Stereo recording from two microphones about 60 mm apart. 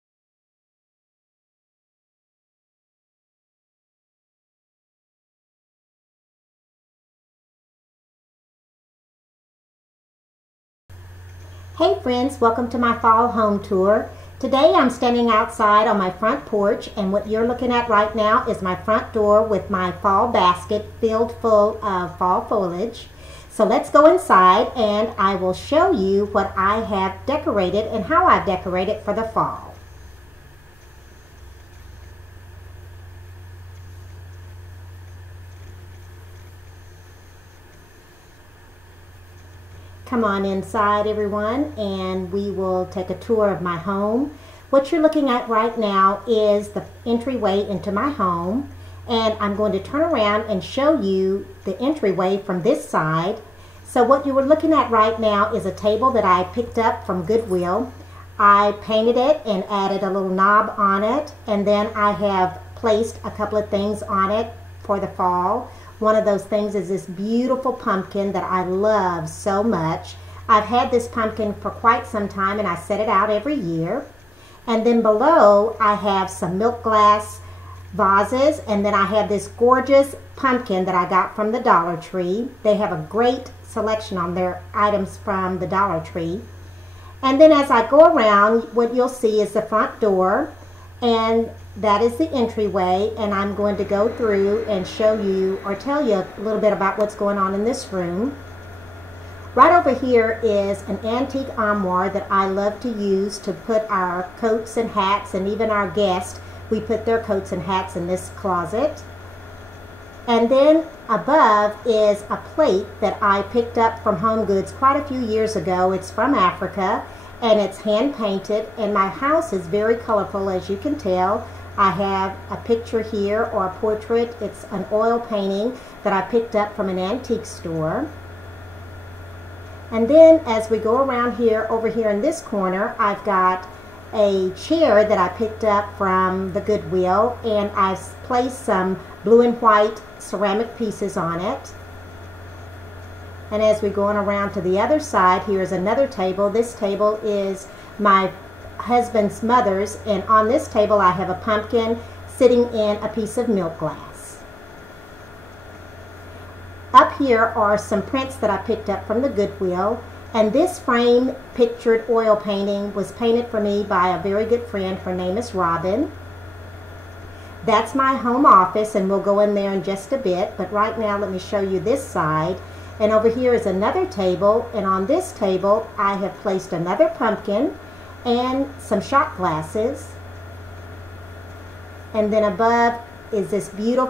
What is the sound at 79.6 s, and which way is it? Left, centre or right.
A woman's voice, right.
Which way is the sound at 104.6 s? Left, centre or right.
Left.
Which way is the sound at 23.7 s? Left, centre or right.
Centre.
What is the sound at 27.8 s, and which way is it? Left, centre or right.
Speech, right.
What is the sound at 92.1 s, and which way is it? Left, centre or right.
A woman's voice, left.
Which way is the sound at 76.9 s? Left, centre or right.
Left.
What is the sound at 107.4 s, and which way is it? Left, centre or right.
A woman's voice, left.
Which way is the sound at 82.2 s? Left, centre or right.
Left.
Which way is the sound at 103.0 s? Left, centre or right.
Left.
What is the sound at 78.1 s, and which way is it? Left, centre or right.
A woman's voice, centre.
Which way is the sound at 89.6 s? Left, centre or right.
Centre.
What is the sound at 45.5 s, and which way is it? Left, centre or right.
A woman's voice, right.